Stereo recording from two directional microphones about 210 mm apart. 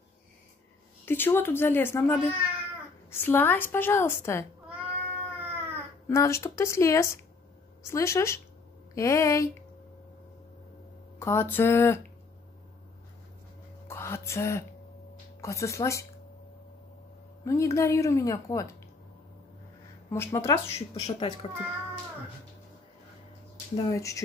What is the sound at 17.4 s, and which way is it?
A woman's voice, 15° left (ahead or behind).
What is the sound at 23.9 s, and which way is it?
A woman's voice, 15° left (ahead or behind).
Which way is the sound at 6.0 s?
15° left (ahead or behind).